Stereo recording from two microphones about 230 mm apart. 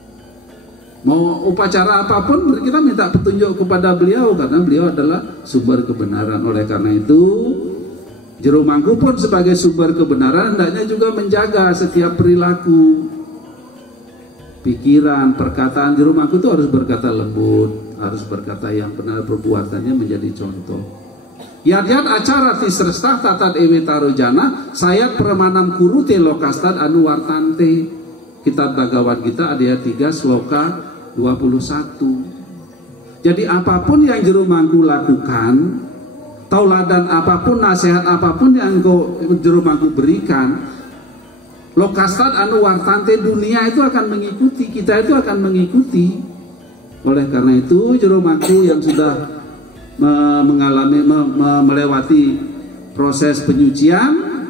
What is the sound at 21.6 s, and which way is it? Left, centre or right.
A man's voice, left.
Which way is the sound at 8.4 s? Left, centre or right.
Left.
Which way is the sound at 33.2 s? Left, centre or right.
Left.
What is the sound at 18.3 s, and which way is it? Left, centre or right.
A man's voice, left.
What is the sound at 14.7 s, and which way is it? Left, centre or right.
A man's voice, left.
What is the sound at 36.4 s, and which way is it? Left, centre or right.
A man's voice, left.